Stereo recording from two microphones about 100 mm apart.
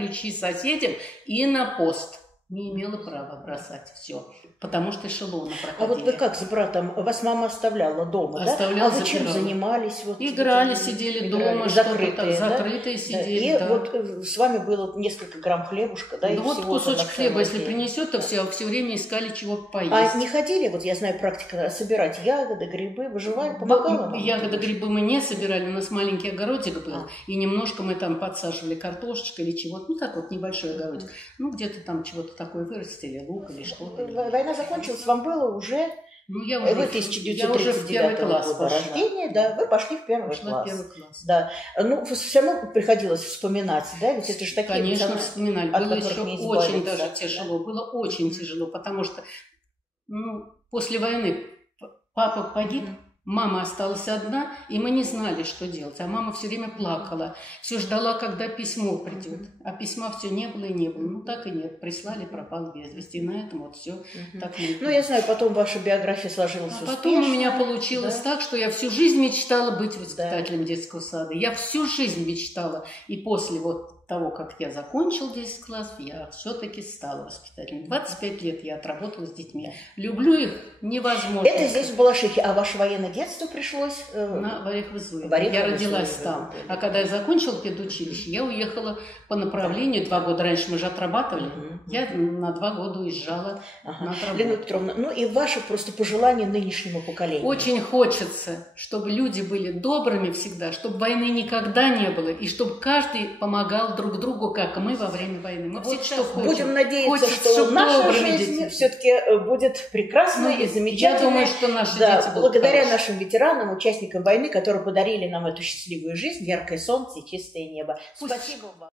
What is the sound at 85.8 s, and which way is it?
Speech, 15° left (ahead or behind).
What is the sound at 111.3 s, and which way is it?
Speech, 10° left (ahead or behind).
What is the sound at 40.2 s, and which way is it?
A woman's voice, 15° left (ahead or behind).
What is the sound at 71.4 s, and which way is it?
Speech, 15° left (ahead or behind).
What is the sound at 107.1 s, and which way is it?
Speech, 15° left (ahead or behind).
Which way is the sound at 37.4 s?
10° left (ahead or behind).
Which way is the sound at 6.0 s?
10° right (ahead or behind).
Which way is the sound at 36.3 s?
10° left (ahead or behind).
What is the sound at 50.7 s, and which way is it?
A woman's voice, 10° left (ahead or behind).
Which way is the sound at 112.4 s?
10° right (ahead or behind).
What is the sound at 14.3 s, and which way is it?
Speech, 10° right (ahead or behind).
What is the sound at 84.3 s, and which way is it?
Speech, 15° left (ahead or behind).